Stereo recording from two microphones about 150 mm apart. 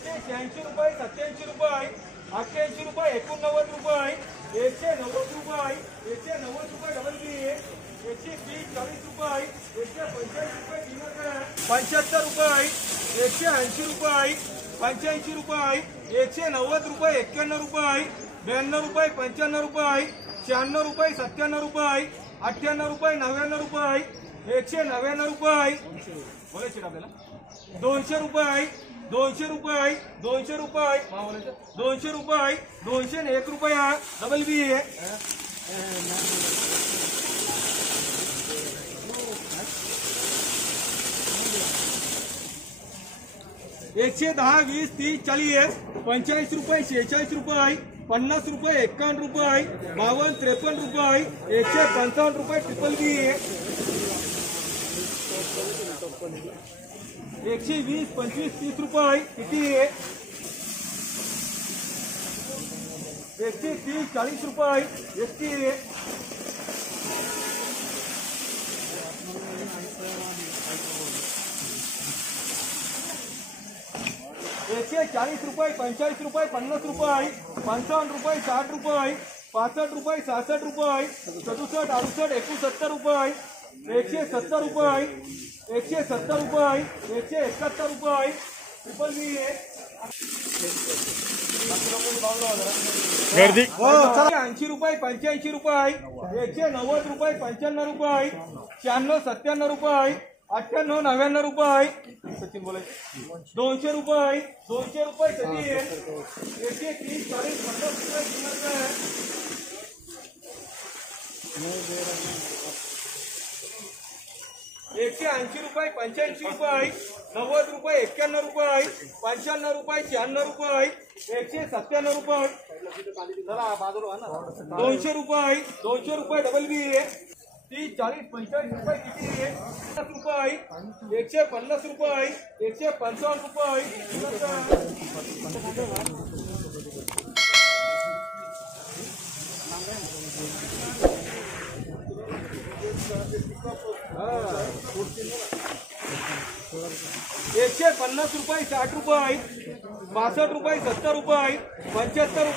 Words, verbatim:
शहाऐंशी रुपये, सत्याऐंशी रुपये, अठ्ठ्याऐंशी रुपये, एकोणनव्वद रुपये, एकशे नव्वद रुपये, एकशे नव्वद रुपये डबल बी, एकशे तीस चाळीस रुपये, एकशे पंच्याऐंशी रुपये तीन पंच्याहत्तर रुपये, एकशे ऐंशी रुपये, पंच्याऐंशी रुपये, एकशे नव्वद रुपये, एक्क्याण्णव रुपये, ब्याण्णव रुपये, पंच्याण्णव रुपये, शहाण्णव रुपये, सत्त्याण्णव रुपये, अठ्ठ्याण्णव रुपये, नव्याण्णव रुपये, एकशे नव्याण्णव रुपये, बोलायचे आपल्याला दोनशे रुपये, दोनशे रुपये, दोनशे रुपये, दोनशे रुपये, दोनशे एक रुपया डबल बी है, एकशे दहा वीस तीस चाळीस पंचेचाळीस रुपये, शेहेचाळीस रुपये, पन्नास रुपये, एक्कावन्न रुपये, बावन्न त्रेपन्न रुपये, एकशे पंचावन्न रुपये ट्रिपल बी, एकशे वीस पंचवीस तीस रुपये किती, एकशे तीस चाळीस रुपये एकशे, एकशे चाळीस रुपये, पंचेचाळीस रुपये, पन्नास रुपये, पंचावन्न रुपये, साठ रुपये, पासष्ट रुपये, सहासष्ट रुपये, सदुसष्ट अडुसष्ट एकोणसत्तर रुपये, एकशे सत्तर रुपये, एकशे सत्तर रुपये, एकशे एकाहत्तर रुपये ट्रिपल बी, ऐंशी रुपये, पंच्याऐंशी रुपये, एकशे नव्वद रुपये, पंच्याण्णव रुपये, शहाण्णव सत्त्याण्णव रुपये, अठ्ठ्याण्णव नव्याण्णव रुपये, सचिन बोलायचे दोनशे रुपये, दोनशे रुपये सचिन, एकशे तीस चाळीस पन्नास रुपये, एकशे ऐंशी रुपये, पंच्याऐंशी रुपये, नव्वद रुपये, एक्क्याण्णव रुपये, पंच्याण्णव रुपये, शहाण्णव रुपये, एकशे सत्त्याण्णव रुपये, दोनशे रुपये, दोनशे रुपये डबल बी, तीस चाळीस पंचेचाळीस रुपये किती, पन्नास रुपये, एकशे पन्नास रुपये, एकशे पंचावन्न रुपये, एकशे पन्नास रुपये, साठ रुपये, बासष्ट रुपये, सत्तर रुपये, पंच्याहत्तर रुपये.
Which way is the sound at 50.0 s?
45° right (ahead or behind).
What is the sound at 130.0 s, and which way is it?
Speech, 10° right (ahead or behind).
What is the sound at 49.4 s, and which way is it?
Speech, 90° right.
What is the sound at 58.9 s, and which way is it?
Speech, 25° right (ahead or behind).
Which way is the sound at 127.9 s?
10° right (ahead or behind).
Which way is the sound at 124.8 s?
25° right (ahead or behind).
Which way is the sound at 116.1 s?
55° right (ahead or behind).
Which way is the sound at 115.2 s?
10° right (ahead or behind).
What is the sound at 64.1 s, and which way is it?
Speech, 5° left (ahead or behind).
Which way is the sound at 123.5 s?
10° right (ahead or behind).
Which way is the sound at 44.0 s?
35° right (ahead or behind).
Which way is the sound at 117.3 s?
20° right (ahead or behind).